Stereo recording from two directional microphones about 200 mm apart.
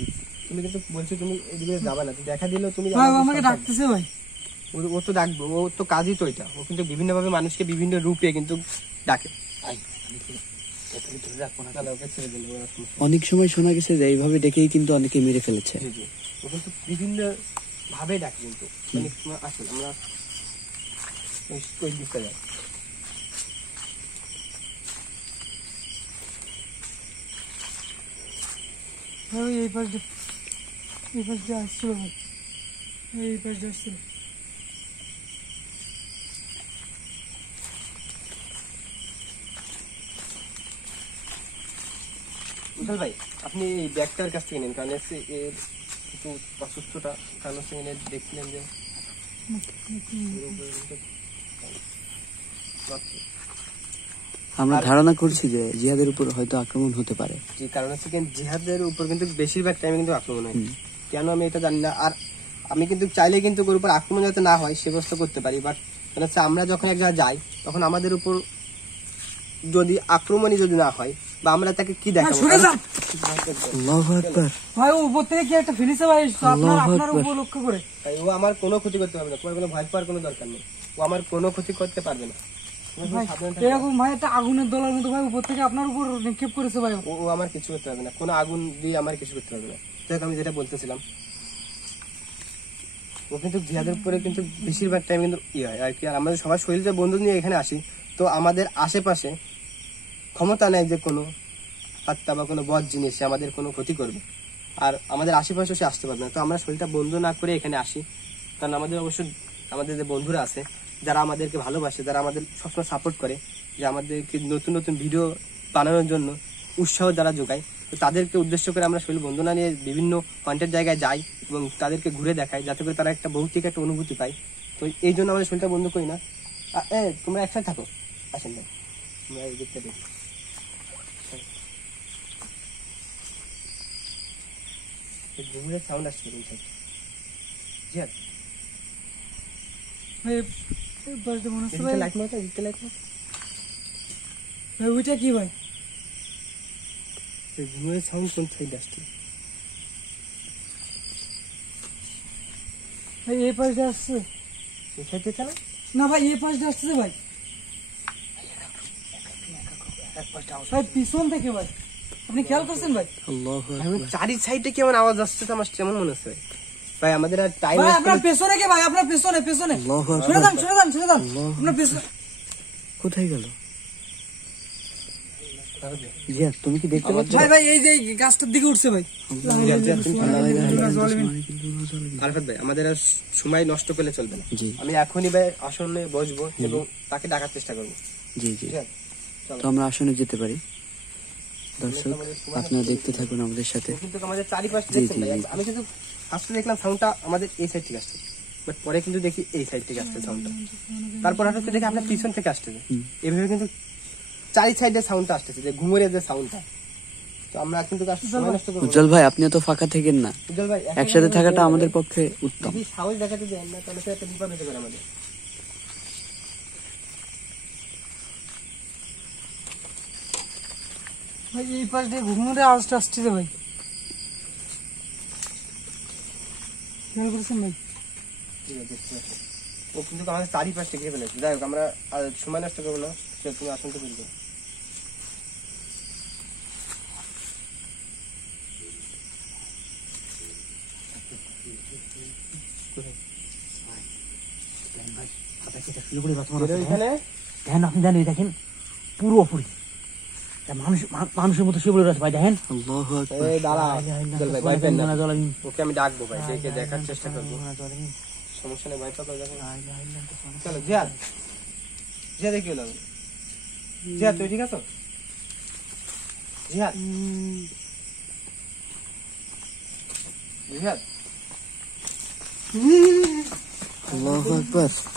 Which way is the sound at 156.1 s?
35° left (ahead or behind).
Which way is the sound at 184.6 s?
20° left (ahead or behind).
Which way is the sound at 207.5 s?
20° left (ahead or behind).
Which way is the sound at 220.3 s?
30° left (ahead or behind).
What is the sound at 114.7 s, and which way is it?
Speech, 5° left (ahead or behind).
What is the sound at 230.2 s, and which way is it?
Speech, 15° right (ahead or behind).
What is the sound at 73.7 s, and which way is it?
Speech, 20° left (ahead or behind).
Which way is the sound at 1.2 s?
10° left (ahead or behind).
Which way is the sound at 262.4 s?
Centre (ahead or behind).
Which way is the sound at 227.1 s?
35° left (ahead or behind).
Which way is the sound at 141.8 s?
Centre (ahead or behind).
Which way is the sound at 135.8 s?
40° left (ahead or behind).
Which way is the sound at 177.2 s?
40° left (ahead or behind).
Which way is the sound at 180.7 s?
55° left (ahead or behind).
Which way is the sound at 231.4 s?
Centre (ahead or behind).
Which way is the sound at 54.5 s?
10° left (ahead or behind).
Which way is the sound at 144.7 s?
60° left (ahead or behind).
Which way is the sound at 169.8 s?
15° left (ahead or behind).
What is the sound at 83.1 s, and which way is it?
Speech, 10° right (ahead or behind).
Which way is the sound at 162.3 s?
10° left (ahead or behind).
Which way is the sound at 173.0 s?
10° right (ahead or behind).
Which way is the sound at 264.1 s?
10° left (ahead or behind).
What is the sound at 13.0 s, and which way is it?
Speech, 35° left (ahead or behind).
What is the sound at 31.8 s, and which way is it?
Cricket, 10° right (ahead or behind).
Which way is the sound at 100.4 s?
15° left (ahead or behind).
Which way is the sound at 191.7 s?
15° left (ahead or behind).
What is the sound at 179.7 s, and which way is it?
Speech, 35° left (ahead or behind).